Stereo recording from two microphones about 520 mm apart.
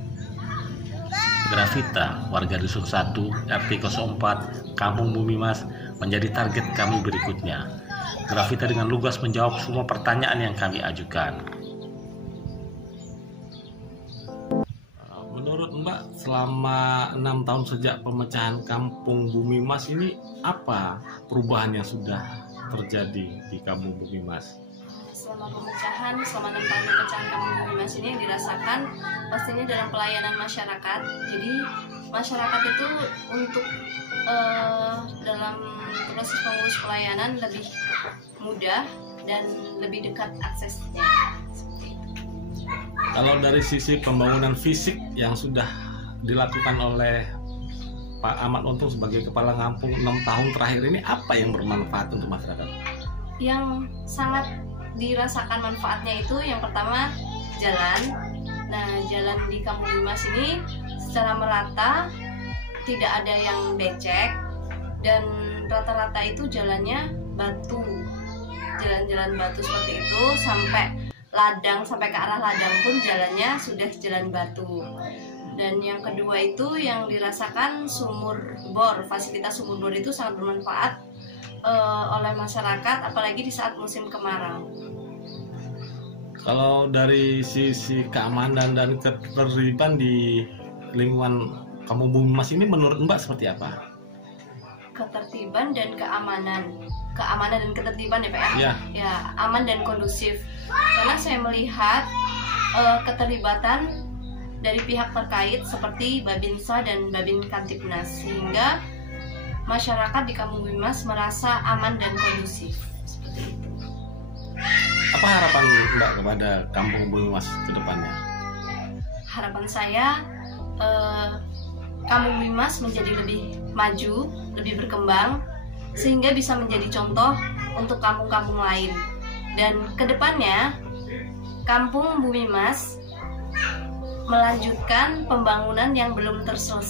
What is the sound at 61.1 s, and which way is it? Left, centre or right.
A woman's voice, right.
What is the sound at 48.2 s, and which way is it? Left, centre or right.
Speech, right.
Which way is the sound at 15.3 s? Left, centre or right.
Right.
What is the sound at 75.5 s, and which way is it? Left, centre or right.
A woman's voice, right.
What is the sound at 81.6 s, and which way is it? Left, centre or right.
A woman's voice, right.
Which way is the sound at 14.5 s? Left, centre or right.
Centre.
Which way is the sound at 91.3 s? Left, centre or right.
Right.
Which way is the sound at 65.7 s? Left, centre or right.
Right.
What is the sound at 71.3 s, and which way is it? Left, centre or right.
A woman's voice, right.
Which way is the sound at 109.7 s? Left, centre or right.
Right.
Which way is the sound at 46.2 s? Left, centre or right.
Right.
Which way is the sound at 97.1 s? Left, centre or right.
Right.